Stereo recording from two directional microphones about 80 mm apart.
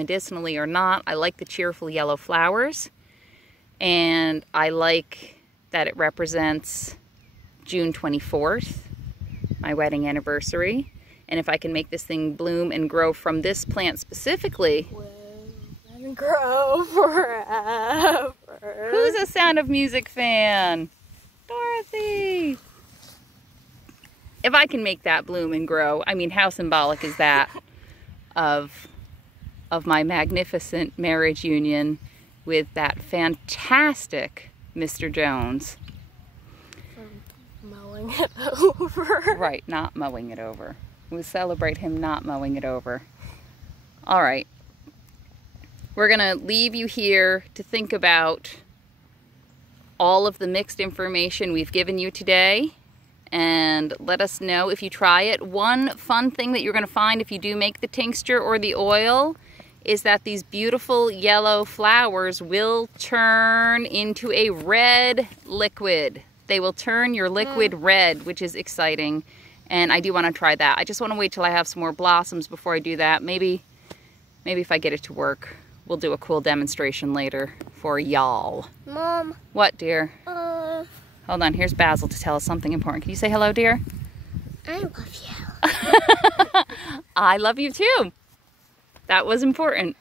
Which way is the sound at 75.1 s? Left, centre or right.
Left.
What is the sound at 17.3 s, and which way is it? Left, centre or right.
Speech, centre.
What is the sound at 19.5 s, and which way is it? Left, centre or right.
Speech, centre.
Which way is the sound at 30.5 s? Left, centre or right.
Centre.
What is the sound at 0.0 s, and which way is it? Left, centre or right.
Speech, centre.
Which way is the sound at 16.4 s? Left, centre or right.
Right.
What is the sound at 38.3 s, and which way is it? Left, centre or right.
Speech, right.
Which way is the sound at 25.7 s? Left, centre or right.
Centre.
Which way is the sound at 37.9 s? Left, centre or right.
Right.